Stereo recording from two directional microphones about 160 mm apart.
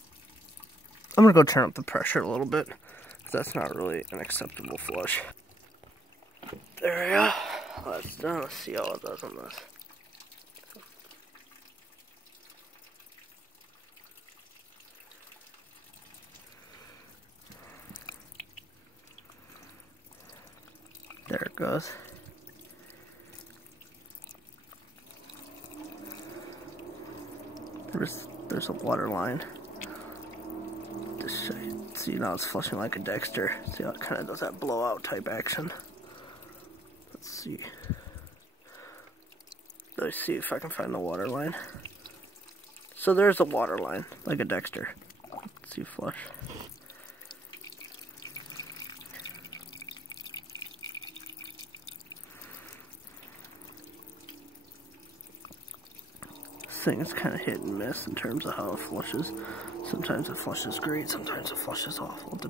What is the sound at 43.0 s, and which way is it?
Speech, 10° left (ahead or behind).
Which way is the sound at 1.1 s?
20° left (ahead or behind).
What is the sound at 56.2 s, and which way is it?
Speech, 10° left (ahead or behind).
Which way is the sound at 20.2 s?
20° left (ahead or behind).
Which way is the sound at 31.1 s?
15° left (ahead or behind).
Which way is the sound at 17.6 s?
15° left (ahead or behind).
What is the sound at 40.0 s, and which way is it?
Speech, 10° left (ahead or behind).